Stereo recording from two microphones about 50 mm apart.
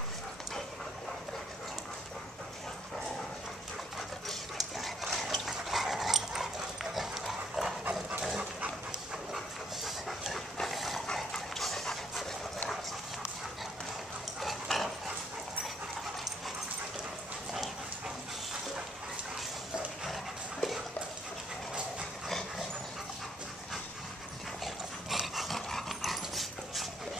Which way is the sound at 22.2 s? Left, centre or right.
Centre.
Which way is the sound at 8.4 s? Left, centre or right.
Right.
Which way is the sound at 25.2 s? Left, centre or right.
Centre.